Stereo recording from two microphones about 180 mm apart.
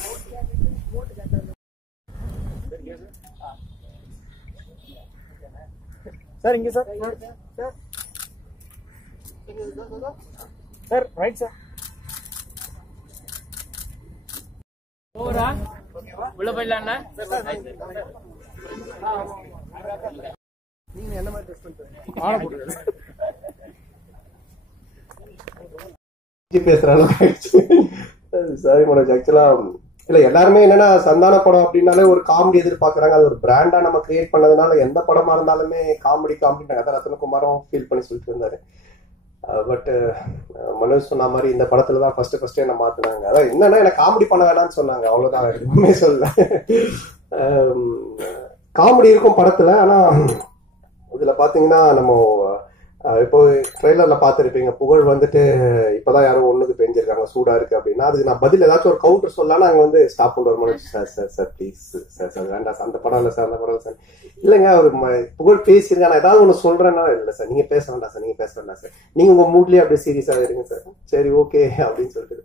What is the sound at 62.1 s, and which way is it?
A man's voice, 50° left (ahead or behind).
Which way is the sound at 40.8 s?
45° left (ahead or behind).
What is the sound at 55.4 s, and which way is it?
A man's voice, 45° left (ahead or behind).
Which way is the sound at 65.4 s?
45° left (ahead or behind).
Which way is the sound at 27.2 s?
45° left (ahead or behind).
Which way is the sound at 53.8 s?
45° left (ahead or behind).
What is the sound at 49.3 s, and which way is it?
Speech, 45° left (ahead or behind).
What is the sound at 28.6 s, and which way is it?
Speech, 45° left (ahead or behind).